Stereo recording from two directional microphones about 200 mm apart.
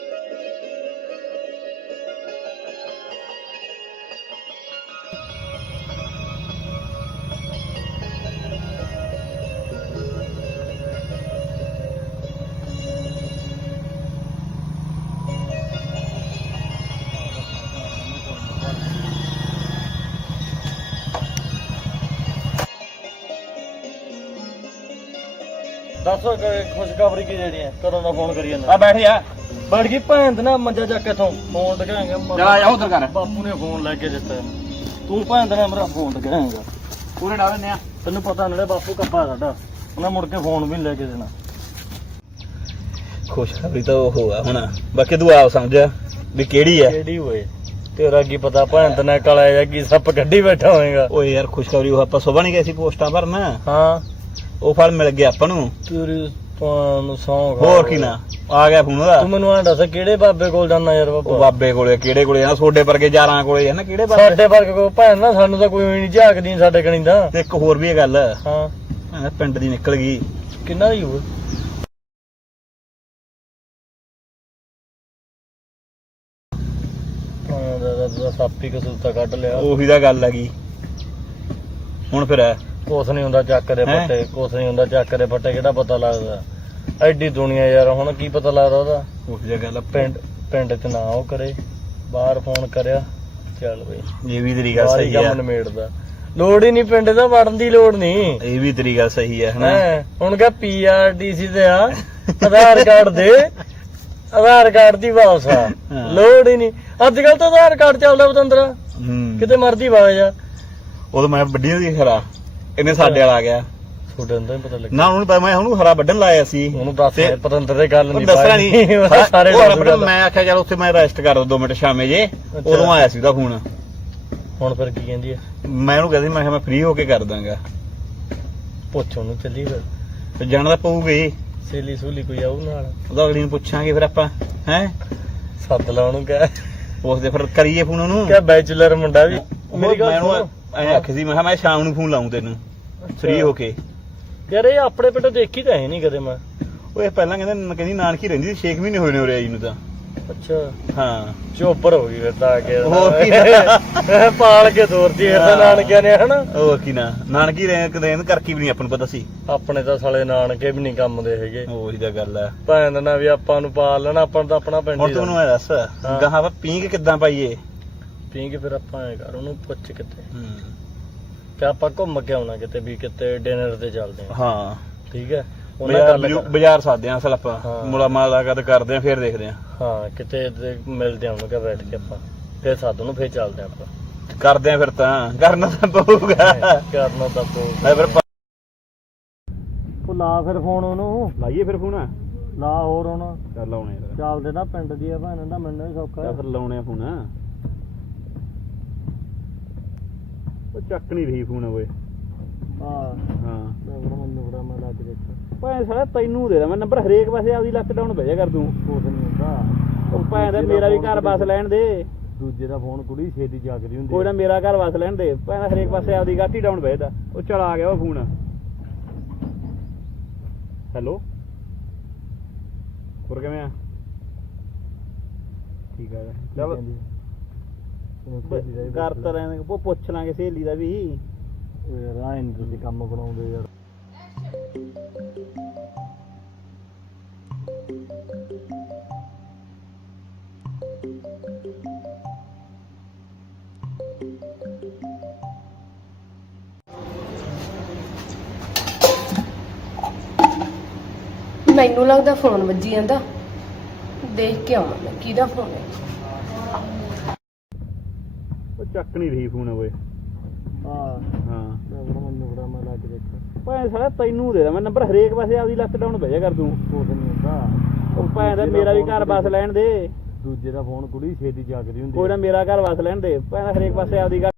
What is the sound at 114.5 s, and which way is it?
A man's voice, 5° right (ahead or behind).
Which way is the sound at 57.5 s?
5° right (ahead or behind).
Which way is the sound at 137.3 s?
5° right (ahead or behind).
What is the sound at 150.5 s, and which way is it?
Speech, 5° left (ahead or behind).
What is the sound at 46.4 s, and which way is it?
Speech, 5° right (ahead or behind).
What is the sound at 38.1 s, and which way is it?
Speech, 10° left (ahead or behind).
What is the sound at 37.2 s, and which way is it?
Speech, 15° right (ahead or behind).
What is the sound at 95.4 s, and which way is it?
Speech, centre (ahead or behind).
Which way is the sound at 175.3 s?
5° left (ahead or behind).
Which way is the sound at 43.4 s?
Centre (ahead or behind).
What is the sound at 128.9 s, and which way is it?
A man's voice, 5° left (ahead or behind).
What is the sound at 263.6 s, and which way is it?
Speech, 5° right (ahead or behind).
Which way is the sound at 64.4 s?
5° left (ahead or behind).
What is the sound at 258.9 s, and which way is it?
Speech, 5° right (ahead or behind).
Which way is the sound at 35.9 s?
20° left (ahead or behind).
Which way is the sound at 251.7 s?
5° right (ahead or behind).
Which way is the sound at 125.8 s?
10° right (ahead or behind).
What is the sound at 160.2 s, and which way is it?
Speech, centre (ahead or behind).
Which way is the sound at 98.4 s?
10° right (ahead or behind).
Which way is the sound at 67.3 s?
10° right (ahead or behind).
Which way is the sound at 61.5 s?
10° right (ahead or behind).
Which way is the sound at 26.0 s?
5° left (ahead or behind).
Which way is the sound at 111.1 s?
10° right (ahead or behind).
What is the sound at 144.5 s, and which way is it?
Speech, 5° left (ahead or behind).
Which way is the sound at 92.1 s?
Centre (ahead or behind).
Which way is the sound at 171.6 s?
5° left (ahead or behind).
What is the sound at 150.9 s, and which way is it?
Speech, 5° right (ahead or behind).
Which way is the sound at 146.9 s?
5° right (ahead or behind).